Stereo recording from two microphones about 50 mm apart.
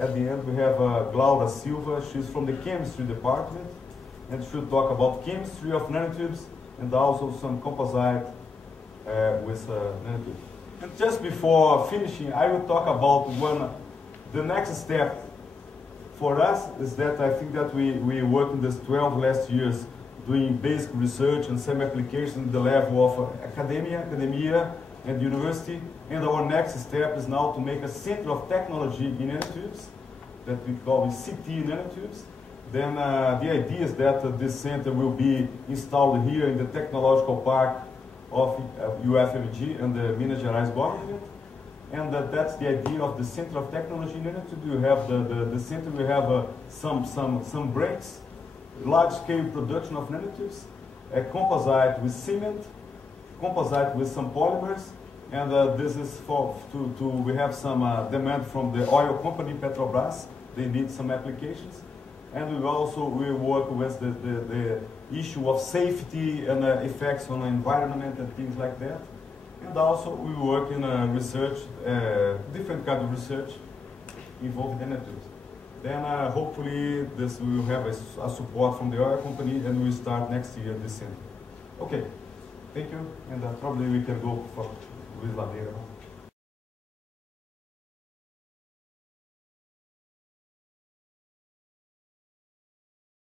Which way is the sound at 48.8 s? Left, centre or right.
Centre.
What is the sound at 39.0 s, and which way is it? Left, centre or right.
A man's voice, centre.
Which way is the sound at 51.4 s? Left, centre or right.
Centre.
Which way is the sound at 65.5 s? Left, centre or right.
Centre.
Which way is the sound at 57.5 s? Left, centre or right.
Centre.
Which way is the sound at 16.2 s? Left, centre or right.
Centre.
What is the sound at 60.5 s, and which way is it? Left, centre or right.
A man's voice, centre.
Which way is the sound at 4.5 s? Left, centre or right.
Centre.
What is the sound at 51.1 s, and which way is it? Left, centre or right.
A man's voice, left.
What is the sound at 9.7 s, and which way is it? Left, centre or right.
A man's voice, centre.